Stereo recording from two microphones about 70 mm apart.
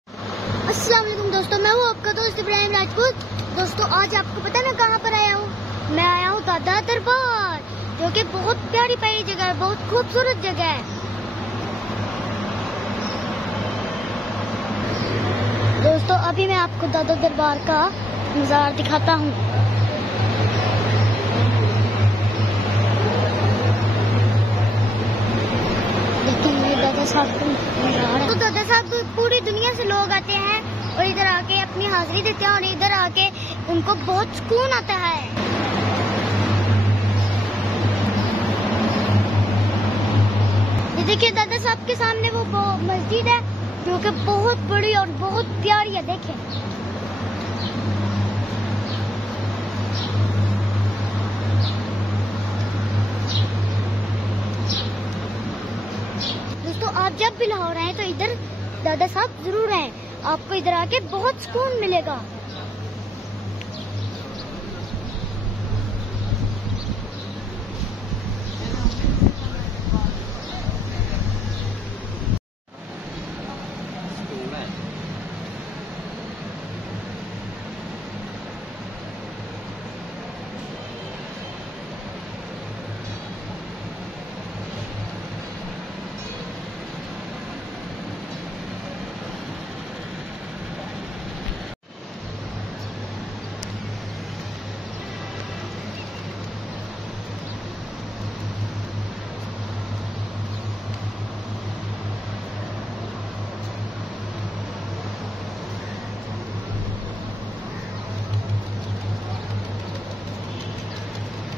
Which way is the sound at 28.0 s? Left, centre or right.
Right.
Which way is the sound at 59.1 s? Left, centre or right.
Right.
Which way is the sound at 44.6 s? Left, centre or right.
Right.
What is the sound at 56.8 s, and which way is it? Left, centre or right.
Vehicle, right.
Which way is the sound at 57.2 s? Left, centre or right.
Centre.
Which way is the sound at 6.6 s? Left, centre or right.
Centre.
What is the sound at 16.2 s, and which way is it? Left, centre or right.
Speech, centre.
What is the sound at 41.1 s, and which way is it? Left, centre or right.
Speech, centre.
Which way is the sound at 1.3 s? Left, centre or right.
Right.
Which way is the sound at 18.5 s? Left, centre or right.
Centre.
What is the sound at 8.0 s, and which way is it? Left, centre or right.
Speech, right.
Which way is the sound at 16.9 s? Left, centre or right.
Right.